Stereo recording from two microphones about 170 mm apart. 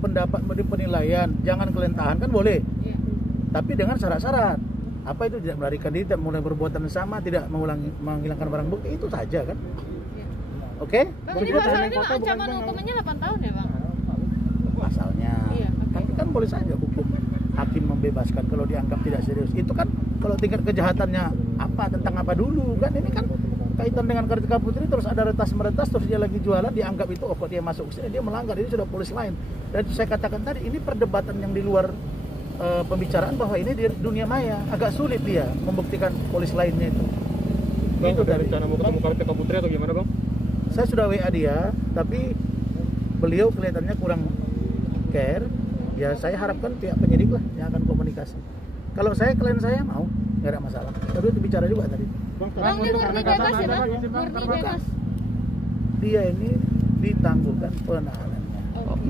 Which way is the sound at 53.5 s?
55° right (ahead or behind).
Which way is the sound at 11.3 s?
65° left (ahead or behind).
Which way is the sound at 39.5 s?
40° right (ahead or behind).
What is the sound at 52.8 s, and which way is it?
Speech, 60° left (ahead or behind).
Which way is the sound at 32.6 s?
5° left (ahead or behind).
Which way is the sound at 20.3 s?
5° left (ahead or behind).